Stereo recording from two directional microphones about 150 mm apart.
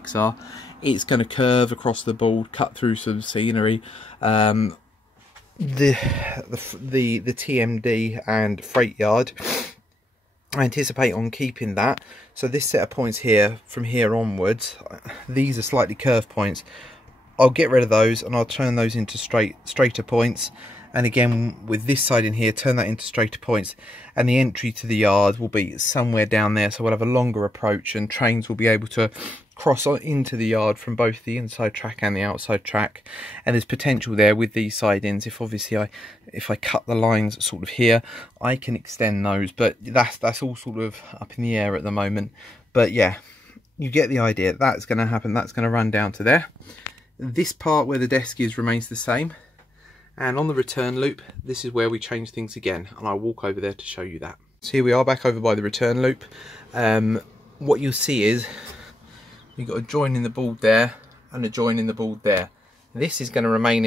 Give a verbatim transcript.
are. It's going to curve across the board, cut through some scenery. Um, the, the the the T M D and freight yard, I anticipate on keeping that. So this set of points here, from here onwards, these are slightly curved points. I'll get rid of those and I'll turn those into straight straighter points. And again, with this side in here, turn that into straighter points. And the entry to the yard will be somewhere down there, so we'll have a longer approach and trains will be able to cross into the yard from both the inside track and the outside track. And there's potential there with these side ends. If obviously I if I cut the lines sort of here, I can extend those, but that's that's all sort of up in the air at the moment. But yeah, you get the idea. That's going to happen. That's going to run down to there. This part where the desk is remains the same. And on the return loop, this is where we change things again, and I'll walk over there to show you that. So here we are back over by the return loop. Um, what you'll see is you've got a join in the board there and a join in the board there. This is going to remain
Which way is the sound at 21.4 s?
10° right (ahead or behind).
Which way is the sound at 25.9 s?
20° left (ahead or behind).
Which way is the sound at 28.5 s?
15° left (ahead or behind).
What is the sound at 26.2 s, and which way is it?
Speech, 5° left (ahead or behind).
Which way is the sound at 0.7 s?
35° left (ahead or behind).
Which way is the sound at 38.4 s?
15° right (ahead or behind).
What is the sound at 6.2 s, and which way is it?
Speech, 15° right (ahead or behind).